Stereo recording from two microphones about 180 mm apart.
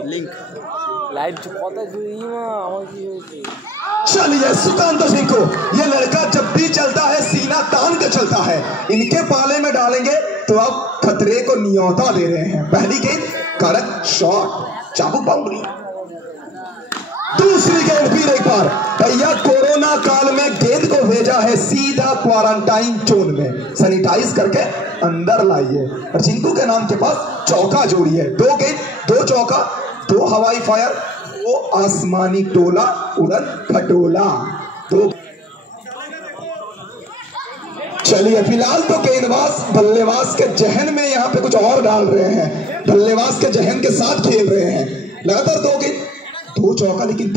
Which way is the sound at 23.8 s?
45° right (ahead or behind).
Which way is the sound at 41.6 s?
35° right (ahead or behind).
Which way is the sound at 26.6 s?
45° right (ahead or behind).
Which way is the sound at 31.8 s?
45° right (ahead or behind).